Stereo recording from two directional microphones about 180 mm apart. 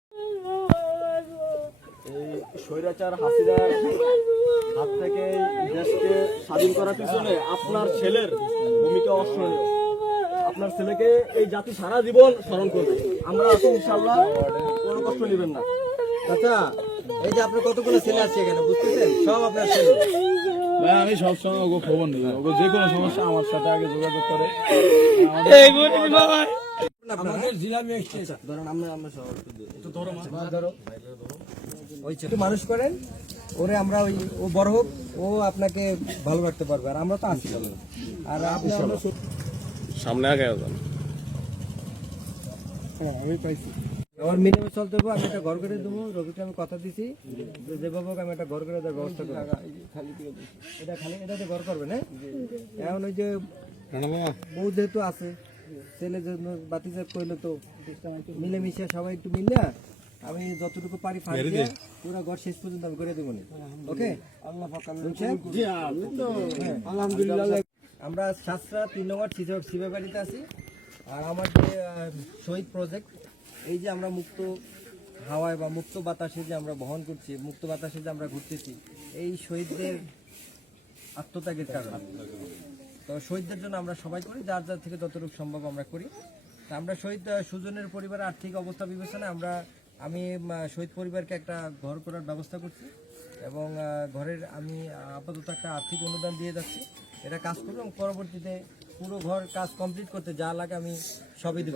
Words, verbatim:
এই স্বৈরাচার হাসিনার হাত থেকে দেশকে স্বাধীন করার পিছনে আপনার ছেলের ভূমিকা অস্মরণীয়। আপনার ছেলেকে এই জাতি সারা জীবন স্মরণ করবে। আমরা আছি ইনশাআল্লাহ, কোনো কষ্ট নেবেন না। আচ্ছা, এই যে আপনার কতগুলো ছেলে আছে এখানে, বুঝতেছেন? সব আপনার ছেলে। ভাই আমি সবসময় ওকে খবর নিই, ওকে যে কোনো সমস্যা আমার সাথে আগে যোগাযোগ করে। আমাদের জিলাপি এক্সচেঞ্জ ধরেন, আমরা আমরা সব একটু ধরো মাছ ধরো ওই ছোট মানুষ করেন ওরে, আমরা ওই ও বড় হোক, ও আপনাকে ভালো রাখতে পারবে, আর আমরা তো আছি। আর আপনি সামনে আগে হ্যাঁ আমি পাইছি, আমার মিনিমে চলতে হবে। আমি একটা ঘর করে দেবো, রবিকে আমি কথা দিছি যে বাবুকে আমি একটা ঘর করে দেওয়ার ব্যবস্থা করবো। এটা খালি এটাতে ঘর করবে না? এখন ওই যে বউ যেহেতু আছে, ছেলে জন্য বাতিজা কইলে তো মিলেমিশে সবাই একটু মিলে আমি যতটুকু পারি ফাঁড়ি দিয়ে পুরো ঘর শেষ পর্যন্ত আমি করে দেবো। ওকে, আল্লাহ আলহামদুলিল্লাহ। আমরা সাতটা তিন নম্বর সিবা বাড়িতে আছি। আর আমার যে শহীদ প্রজেক্ট, এই যে আমরা মুক্ত হাওয়ায় বা মুক্ত বাতাসে যে আমরা বহন করছি, মুক্ত বাতাসে যে আমরা ঘুরতেছি, এই শহীদদের আত্মত্যাগের কারণে। তো শহীদদের জন্য আমরা সবাই করি, যার যার থেকে যতটুকু সম্ভব আমরা করি। তা আমরা শহীদ সুজনের পরিবারের আর্থিক অবস্থা বিবেচনায় আমরা আমি শহীদ পরিবারকে একটা ঘর করার ব্যবস্থা করছি, এবং ঘরের আমি আপাতত একটা আর্থিক অনুদান দিয়ে যাচ্ছি। এটা কাজ করবো এবং পরবর্তীতে পুরো ঘর কাজ কমপ্লিট করতে যা লাগে আমি সবই দেবো।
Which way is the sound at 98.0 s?
Centre (ahead or behind).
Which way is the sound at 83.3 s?
Centre (ahead or behind).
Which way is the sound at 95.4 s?
5° right (ahead or behind).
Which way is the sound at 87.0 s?
10° left (ahead or behind).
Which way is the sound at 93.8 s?
Centre (ahead or behind).